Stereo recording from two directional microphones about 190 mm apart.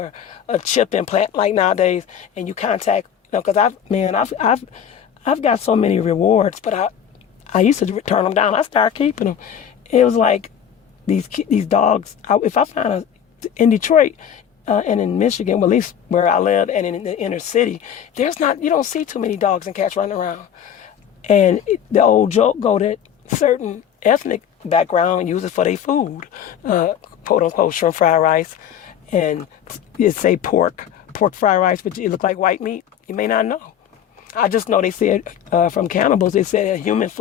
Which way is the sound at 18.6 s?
40° left (ahead or behind).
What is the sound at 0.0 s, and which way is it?
Speech, 35° left (ahead or behind).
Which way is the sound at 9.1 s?
45° left (ahead or behind).